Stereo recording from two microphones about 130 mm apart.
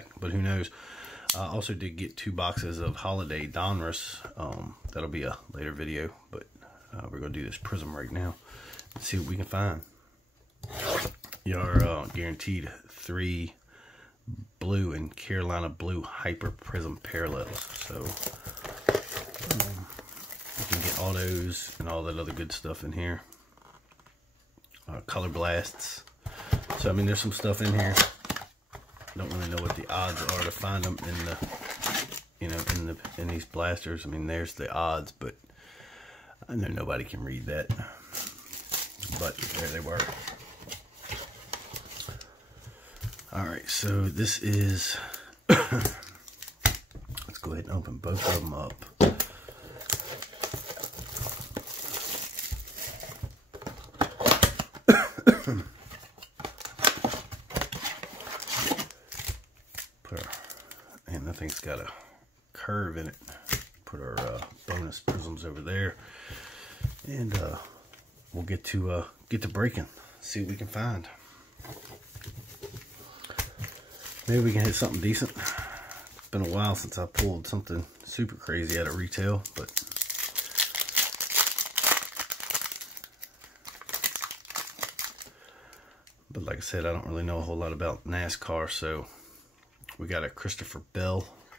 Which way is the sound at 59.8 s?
15° right (ahead or behind).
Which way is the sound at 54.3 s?
35° right (ahead or behind).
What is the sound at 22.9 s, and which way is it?
Speech, 5° right (ahead or behind).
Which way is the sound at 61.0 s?
15° right (ahead or behind).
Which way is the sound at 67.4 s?
25° right (ahead or behind).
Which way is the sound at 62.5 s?
Centre (ahead or behind).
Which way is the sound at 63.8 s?
25° right (ahead or behind).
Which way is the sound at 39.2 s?
20° right (ahead or behind).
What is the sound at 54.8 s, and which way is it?
Cough, 25° right (ahead or behind).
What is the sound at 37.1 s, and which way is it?
Speech, 15° right (ahead or behind).